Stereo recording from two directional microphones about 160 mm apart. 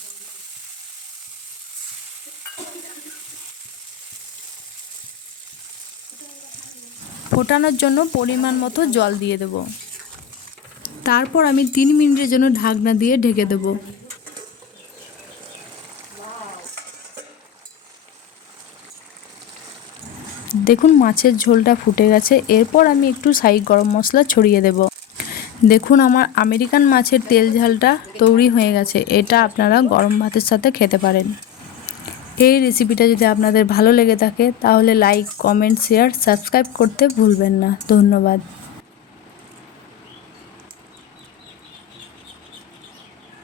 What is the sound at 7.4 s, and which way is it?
Speech, 90° left.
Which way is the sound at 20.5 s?
65° left (ahead or behind).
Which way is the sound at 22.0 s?
65° left (ahead or behind).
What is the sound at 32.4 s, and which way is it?
Speech, 70° left (ahead or behind).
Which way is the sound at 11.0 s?
70° left (ahead or behind).